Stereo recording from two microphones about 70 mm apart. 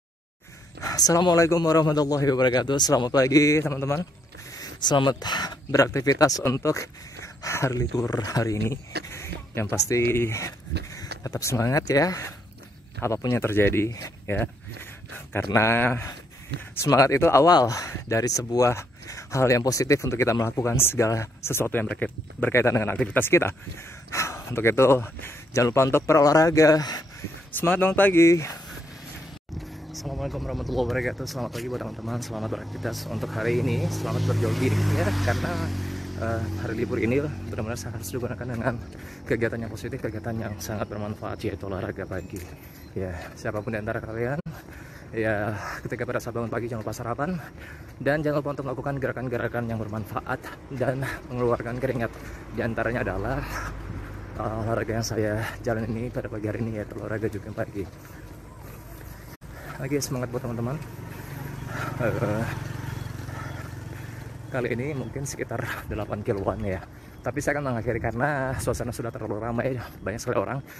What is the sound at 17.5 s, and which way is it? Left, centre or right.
Speech, left.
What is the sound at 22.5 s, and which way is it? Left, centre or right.
Speech, left.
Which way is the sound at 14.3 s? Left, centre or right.
Left.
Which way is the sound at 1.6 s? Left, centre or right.
Left.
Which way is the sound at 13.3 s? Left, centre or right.
Left.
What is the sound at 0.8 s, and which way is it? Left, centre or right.
Speech, left.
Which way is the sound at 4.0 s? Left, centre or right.
Left.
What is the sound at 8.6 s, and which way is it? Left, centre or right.
Speech, left.